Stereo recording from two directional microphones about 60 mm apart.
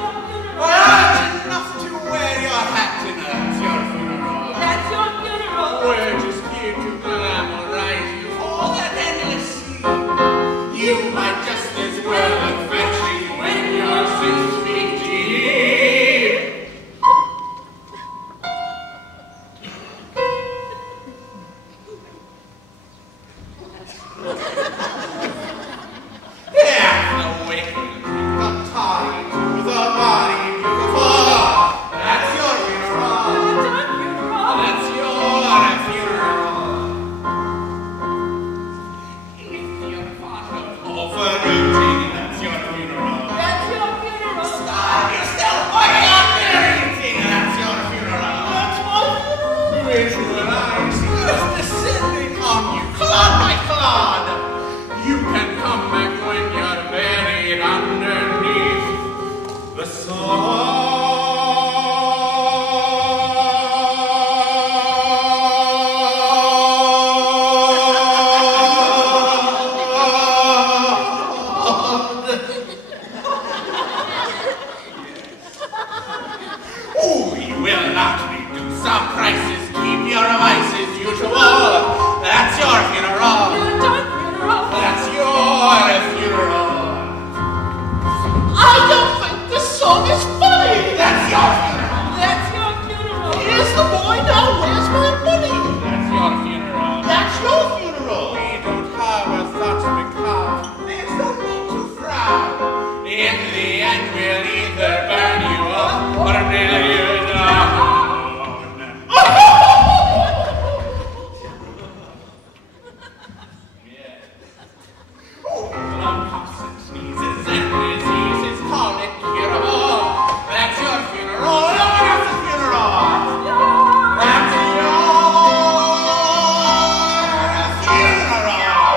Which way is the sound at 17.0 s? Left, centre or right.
Right.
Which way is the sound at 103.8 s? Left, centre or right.
Centre.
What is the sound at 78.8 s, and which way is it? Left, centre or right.
Music, centre.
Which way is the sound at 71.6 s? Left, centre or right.
Right.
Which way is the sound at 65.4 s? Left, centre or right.
Right.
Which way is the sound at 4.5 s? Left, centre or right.
Right.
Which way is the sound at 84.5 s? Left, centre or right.
Centre.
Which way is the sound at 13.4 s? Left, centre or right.
Centre.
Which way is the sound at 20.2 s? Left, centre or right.
Right.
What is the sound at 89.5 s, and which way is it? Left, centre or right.
Music, centre.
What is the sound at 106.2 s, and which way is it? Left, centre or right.
Music, centre.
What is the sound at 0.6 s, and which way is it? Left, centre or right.
Music, right.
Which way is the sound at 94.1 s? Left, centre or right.
Centre.